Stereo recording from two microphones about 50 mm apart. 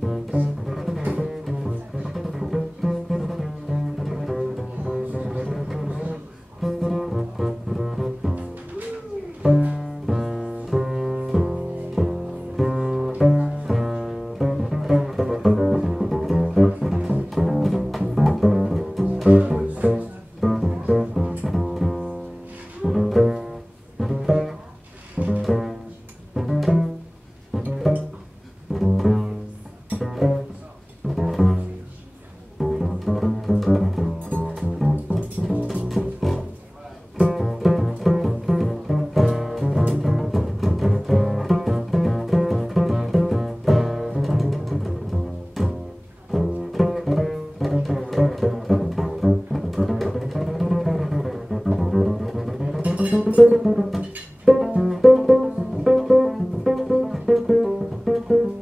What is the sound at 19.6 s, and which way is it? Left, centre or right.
Music, right.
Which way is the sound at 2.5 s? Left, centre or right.
Centre.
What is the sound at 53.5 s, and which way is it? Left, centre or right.
Music, centre.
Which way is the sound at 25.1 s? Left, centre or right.
Right.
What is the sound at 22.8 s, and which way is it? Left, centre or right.
Bowed string instrument, centre.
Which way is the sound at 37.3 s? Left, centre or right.
Centre.